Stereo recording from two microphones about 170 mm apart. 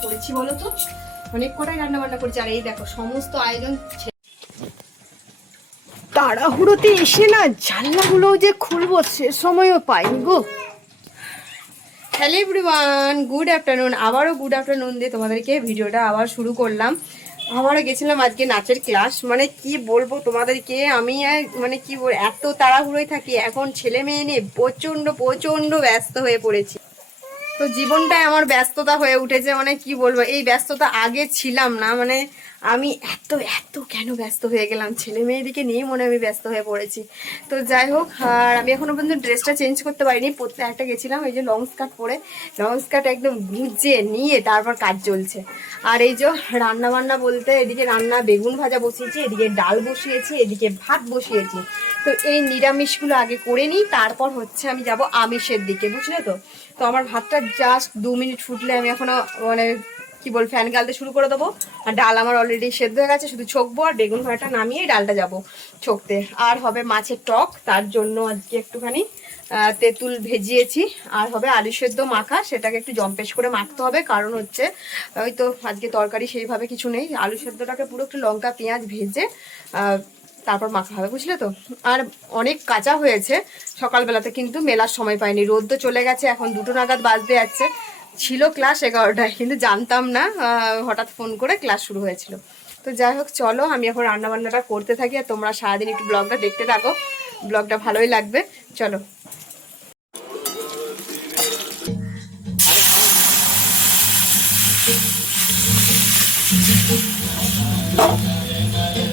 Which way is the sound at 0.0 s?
Centre (ahead or behind).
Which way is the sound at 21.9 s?
Centre (ahead or behind).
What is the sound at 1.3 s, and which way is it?
A woman's voice, 15° right (ahead or behind).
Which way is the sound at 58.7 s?
5° left (ahead or behind).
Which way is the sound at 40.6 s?
15° right (ahead or behind).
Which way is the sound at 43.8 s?
15° right (ahead or behind).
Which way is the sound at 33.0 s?
Centre (ahead or behind).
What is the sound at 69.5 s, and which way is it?
Speech, 10° left (ahead or behind).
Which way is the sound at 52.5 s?
Centre (ahead or behind).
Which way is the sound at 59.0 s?
15° left (ahead or behind).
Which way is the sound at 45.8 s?
Centre (ahead or behind).